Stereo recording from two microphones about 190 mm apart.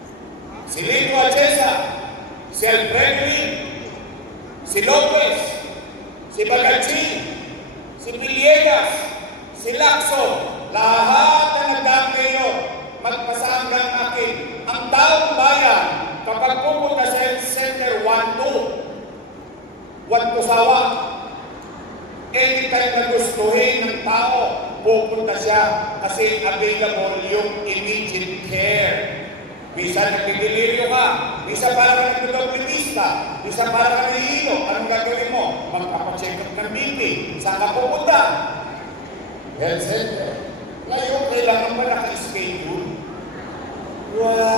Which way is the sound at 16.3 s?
30° right (ahead or behind).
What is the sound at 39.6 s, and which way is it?
A man's voice, 30° right (ahead or behind).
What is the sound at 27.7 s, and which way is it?
A man's voice, 30° right (ahead or behind).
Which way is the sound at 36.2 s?
30° right (ahead or behind).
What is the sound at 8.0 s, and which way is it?
A man's voice, 30° right (ahead or behind).